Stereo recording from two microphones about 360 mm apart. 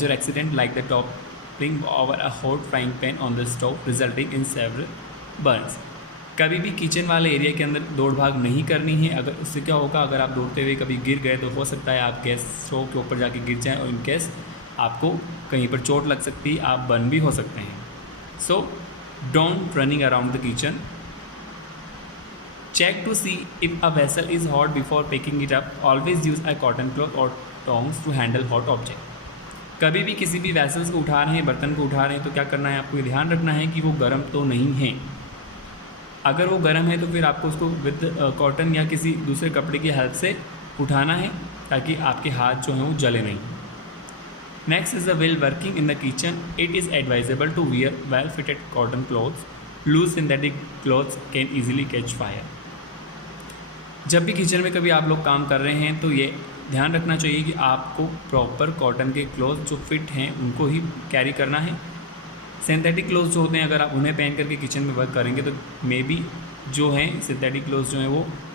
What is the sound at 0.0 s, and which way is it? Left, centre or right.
Speech, left.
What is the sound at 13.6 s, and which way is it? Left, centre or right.
Speech, left.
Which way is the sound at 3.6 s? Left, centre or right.
Left.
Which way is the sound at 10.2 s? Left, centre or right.
Left.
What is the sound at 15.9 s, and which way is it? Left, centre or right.
A man's voice, left.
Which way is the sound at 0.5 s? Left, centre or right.
Left.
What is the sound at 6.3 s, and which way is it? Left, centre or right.
Speech, left.